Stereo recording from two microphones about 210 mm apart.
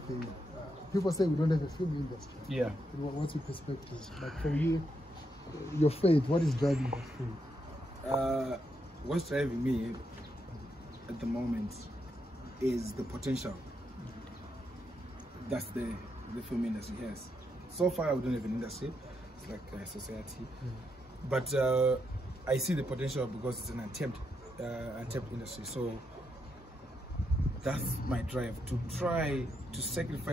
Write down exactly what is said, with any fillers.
The, uh, people say we don't have a film industry. Yeah. What's your perspective? Like for you, your faith, what is driving that faith? Uh, what's driving me at the moment is the potential that's the, the film industry has. So far, we don't have an industry. It's like a society. Mm. But uh, I see the potential because it's an untapped, uh, untapped industry. So that's my drive, to try to sacrifice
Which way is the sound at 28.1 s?
5° right (ahead or behind).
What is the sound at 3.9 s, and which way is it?
Speech, centre (ahead or behind).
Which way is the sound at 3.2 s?
25° left (ahead or behind).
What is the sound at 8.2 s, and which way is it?
Speech, centre (ahead or behind).